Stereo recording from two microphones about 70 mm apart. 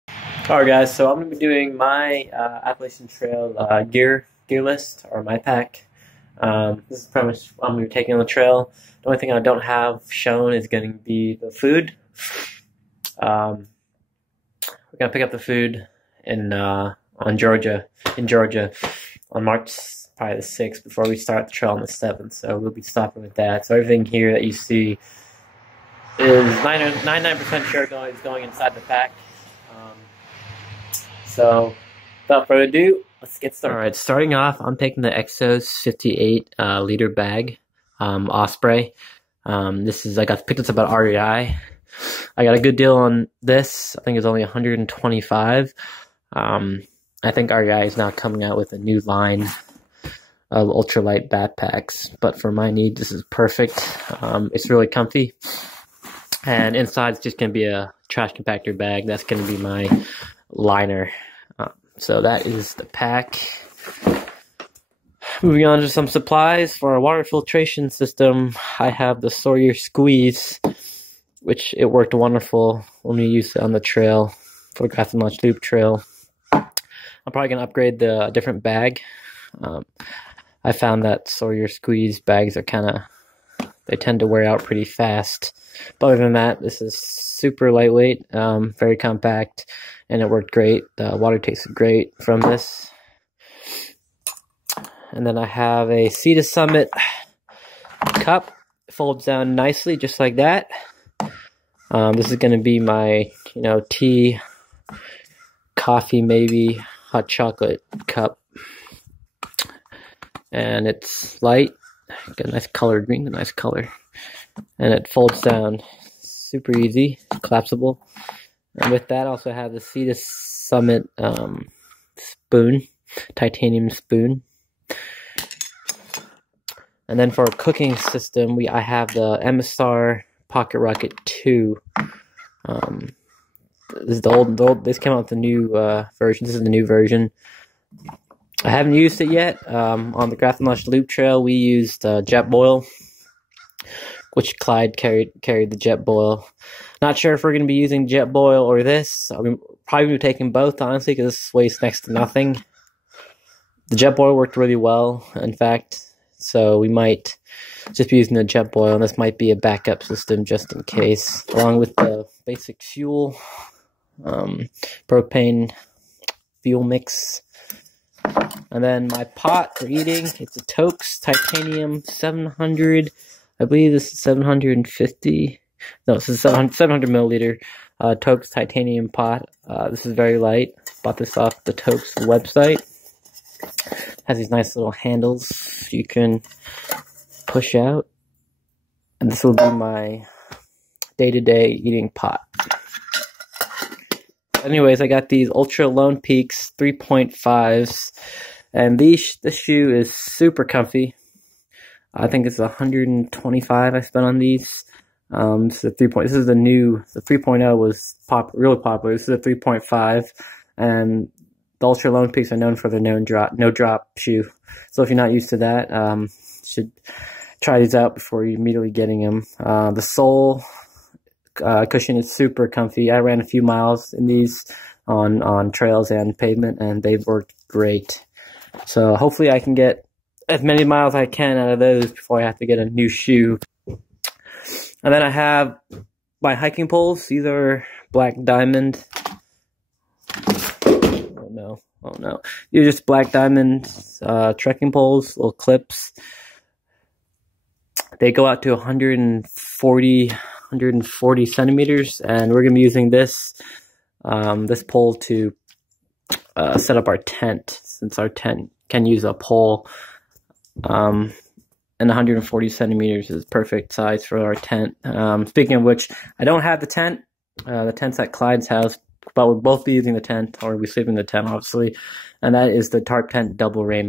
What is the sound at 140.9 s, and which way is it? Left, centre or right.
Speech, left.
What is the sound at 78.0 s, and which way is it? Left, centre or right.
Speech, centre.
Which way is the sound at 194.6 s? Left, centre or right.
Centre.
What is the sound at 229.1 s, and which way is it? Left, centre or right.
Speech, left.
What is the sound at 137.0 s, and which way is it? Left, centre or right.
Speech, left.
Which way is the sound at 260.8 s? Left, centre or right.
Centre.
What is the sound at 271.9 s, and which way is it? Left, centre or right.
Speech, left.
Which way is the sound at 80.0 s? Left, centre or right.
Left.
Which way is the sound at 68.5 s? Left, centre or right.
Left.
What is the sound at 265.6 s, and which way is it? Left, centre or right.
Speech, left.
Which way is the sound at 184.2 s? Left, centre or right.
Left.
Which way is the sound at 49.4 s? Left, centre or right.
Left.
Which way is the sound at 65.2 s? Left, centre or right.
Left.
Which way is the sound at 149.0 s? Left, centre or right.
Left.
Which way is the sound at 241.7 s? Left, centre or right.
Left.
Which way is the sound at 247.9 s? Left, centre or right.
Left.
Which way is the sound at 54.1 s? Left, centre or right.
Left.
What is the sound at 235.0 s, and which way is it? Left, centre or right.
Speech, left.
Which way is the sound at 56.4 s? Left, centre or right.
Left.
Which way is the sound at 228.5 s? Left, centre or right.
Left.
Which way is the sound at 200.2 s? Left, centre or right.
Centre.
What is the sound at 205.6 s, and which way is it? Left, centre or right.
Speech, left.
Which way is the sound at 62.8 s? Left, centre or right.
Left.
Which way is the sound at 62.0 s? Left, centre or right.
Left.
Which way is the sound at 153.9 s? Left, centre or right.
Left.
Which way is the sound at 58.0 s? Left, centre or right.
Centre.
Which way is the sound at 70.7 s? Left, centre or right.
Left.